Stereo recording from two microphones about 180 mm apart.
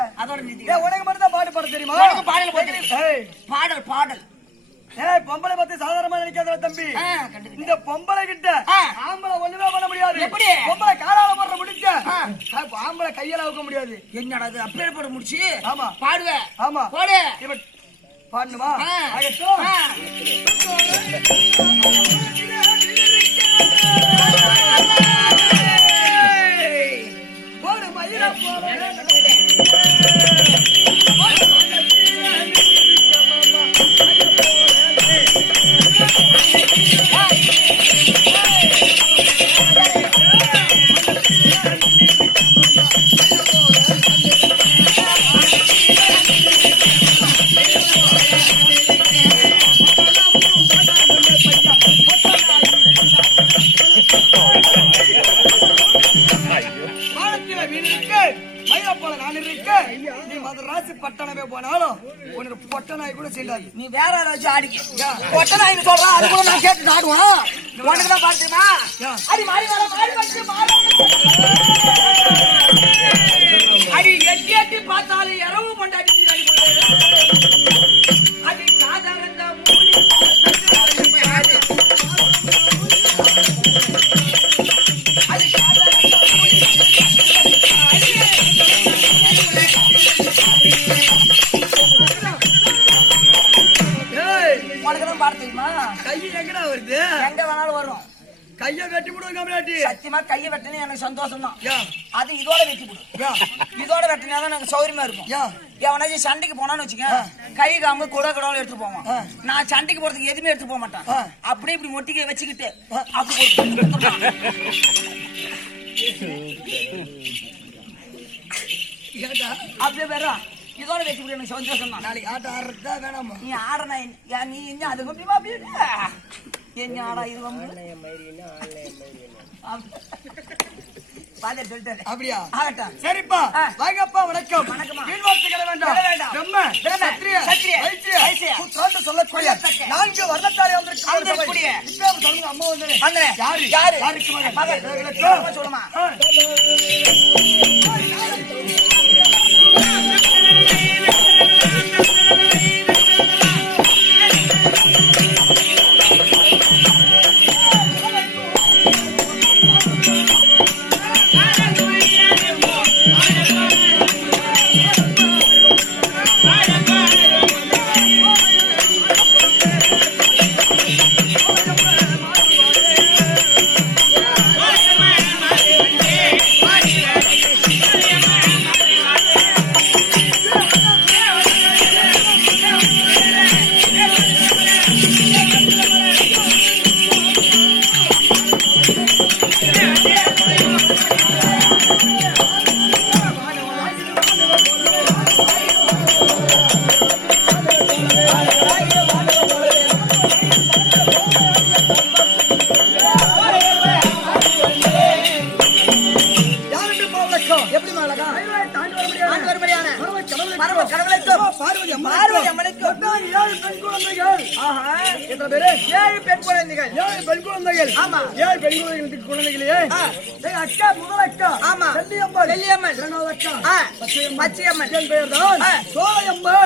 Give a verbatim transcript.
அதோட உனக்கு மட்டும் தான் பாட்டு பாட தெரியுமா? பாடல் பாடல் பாடல் ஏய் பொம்பளை பத்தி சாதாரணமா நினைக்காத தம்பி. இந்த பொம்பளை கிட்ட ஆம்பளை ஒண்ணுமே பண்ண முடியாது. எப்படி பொம்பளை காலால போடுற முடிச்ச ஆம்பளை கையால வைக்க முடியாது. என்னடா அது அப்பேர் போட முடிச்சு? ஆமா பாடுவே. ஆமா போடு. இப்ப பாடணுமா? ஆகட்டும். ஒரு மயில போற பட்டணமே போனாலும் உனக்கு பொட்டனாய் கூட செல்லாது. நீ வேற வச்சு ஆடிக்க பொட்டனாய் சொல்ற அது கூட நான் கேட்டு ஆடுவோம். உனக்கு தான் பாத்துமா அடி மாறி வர மாறி வச்சு அடி எட்டி எட்டி பார்த்தாலும் இரவு கொண்டாடி அடி காதாரந்த மூலி கைய வெட்டி விடுவாங்க. சத்தியமா கைய வெட்டினா எனக்கு சந்தோஷம் தான். அது இதோட வெட்டி விடும். இதோட வெட்டினா தான் எனக்கு சௌகரியமா இருக்கும். எவனாச்சும் சண்டைக்கு போனான்னு வச்சுக்க கை காம்பு கூட கடவுள் எடுத்து போவான். நான் சண்டைக்கு போறதுக்கு எதுவுமே எடுத்து போக மாட்டேன். அப்படியே இப்படி ஒட்டிக்க வச்சுக்கிட்டு அப்படி அப்படியே வேற இதோட வச்சு விடு எனக்கு சந்தோஷம் தான். நாளைக்கு ஆட்ட ஆடுறதா வேணாமா? நீ ஆடனா நீ என்ன அது கொஞ்சமா என்ன ஆடா இது அப்படியா? ஆகட்டும் சரிப்பா. வாங்கப்பா வணக்கம். சொல்லக்கூடிய நான்கு வருடத்தாலே வந்திருக்கக்கூடிய அம்மா வந்து யாரு யாருக்கு சொல்லுமா? அக்கா முதல் அக்கா பச்சையம்மன் பெயர் தான் சோலையம்மன்.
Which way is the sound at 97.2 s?
20° left (ahead or behind).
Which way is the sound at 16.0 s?
5° right (ahead or behind).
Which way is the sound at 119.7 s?
Centre (ahead or behind).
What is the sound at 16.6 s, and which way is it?
A child's voice, 10° left (ahead or behind).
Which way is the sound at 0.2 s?
5° right (ahead or behind).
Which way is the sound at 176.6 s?
Centre (ahead or behind).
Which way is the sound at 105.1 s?
5° left (ahead or behind).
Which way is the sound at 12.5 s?
10° left (ahead or behind).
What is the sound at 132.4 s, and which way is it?
Speech, 15° left (ahead or behind).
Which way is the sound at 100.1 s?
20° left (ahead or behind).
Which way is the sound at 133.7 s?
Centre (ahead or behind).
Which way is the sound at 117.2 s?
Centre (ahead or behind).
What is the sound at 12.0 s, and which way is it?
A man's voice, 5° right (ahead or behind).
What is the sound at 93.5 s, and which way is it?
Music, centre (ahead or behind).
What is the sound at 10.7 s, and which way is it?
A child's voice, 10° left (ahead or behind).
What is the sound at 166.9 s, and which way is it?
Music, centre (ahead or behind).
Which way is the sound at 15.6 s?
10° left (ahead or behind).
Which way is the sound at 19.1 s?
10° left (ahead or behind).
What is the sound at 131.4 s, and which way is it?
Speech, 15° left (ahead or behind).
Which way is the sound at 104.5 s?
20° left (ahead or behind).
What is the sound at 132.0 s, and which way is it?
A man's voice, centre (ahead or behind).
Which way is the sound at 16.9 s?
5° right (ahead or behind).